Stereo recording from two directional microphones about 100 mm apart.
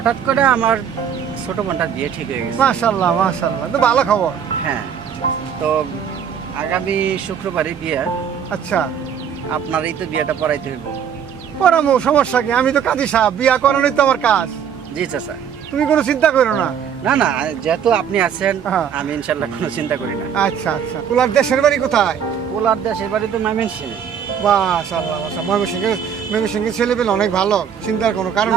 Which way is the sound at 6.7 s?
15° right (ahead or behind).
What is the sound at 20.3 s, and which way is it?
Speech, 10° left (ahead or behind).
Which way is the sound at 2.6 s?
10° left (ahead or behind).